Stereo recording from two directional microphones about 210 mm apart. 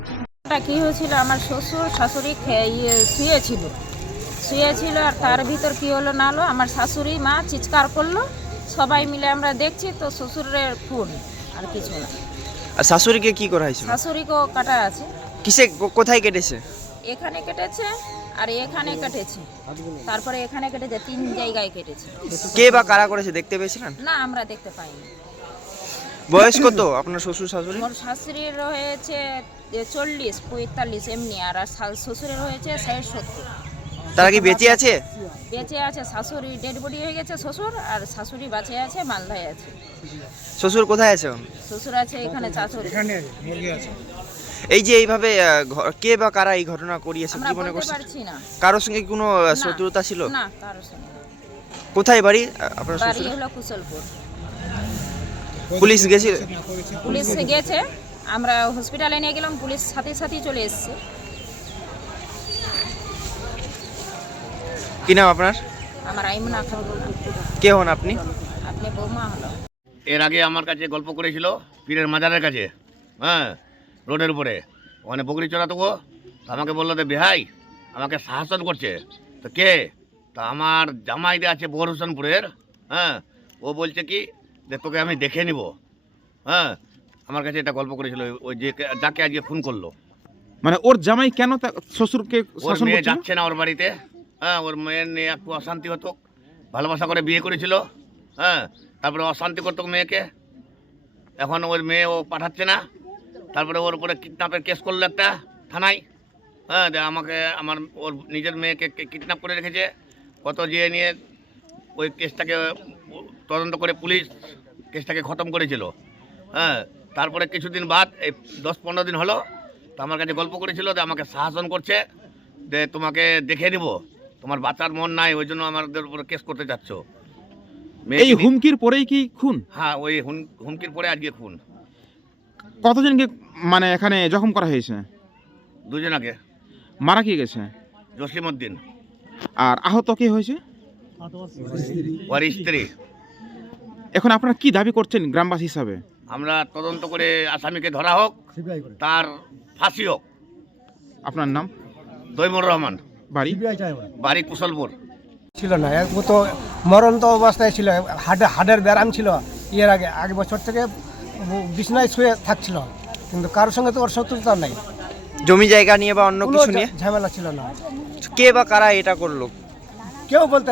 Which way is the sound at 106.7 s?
5° right (ahead or behind).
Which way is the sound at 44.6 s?
Centre (ahead or behind).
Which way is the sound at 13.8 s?
20° left (ahead or behind).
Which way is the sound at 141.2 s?
15° right (ahead or behind).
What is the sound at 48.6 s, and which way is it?
Speech, centre (ahead or behind).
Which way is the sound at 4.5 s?
20° left (ahead or behind).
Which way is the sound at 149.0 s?
5° right (ahead or behind).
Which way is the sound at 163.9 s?
20° left (ahead or behind).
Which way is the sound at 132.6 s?
Centre (ahead or behind).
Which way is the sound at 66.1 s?
20° left (ahead or behind).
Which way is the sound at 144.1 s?
Centre (ahead or behind).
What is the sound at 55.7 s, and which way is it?
Speech, centre (ahead or behind).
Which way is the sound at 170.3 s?
25° left (ahead or behind).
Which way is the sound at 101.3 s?
5° right (ahead or behind).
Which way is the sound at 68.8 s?
20° left (ahead or behind).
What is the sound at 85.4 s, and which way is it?
Speech, 5° right (ahead or behind).